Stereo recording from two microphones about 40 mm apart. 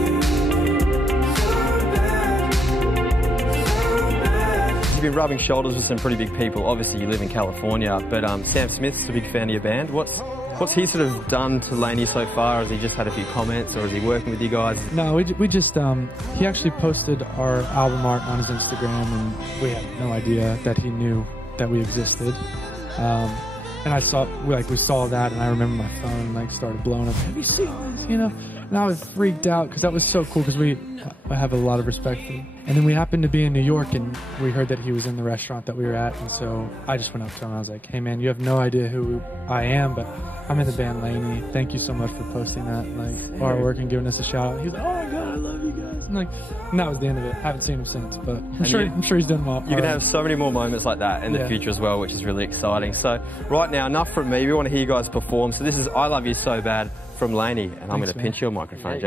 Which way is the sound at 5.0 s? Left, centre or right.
Left.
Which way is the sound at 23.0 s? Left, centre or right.
Centre.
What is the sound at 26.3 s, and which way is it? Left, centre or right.
Speech, left.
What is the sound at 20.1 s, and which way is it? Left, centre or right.
Speech, left.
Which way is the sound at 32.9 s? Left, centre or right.
Left.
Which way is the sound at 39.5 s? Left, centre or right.
Left.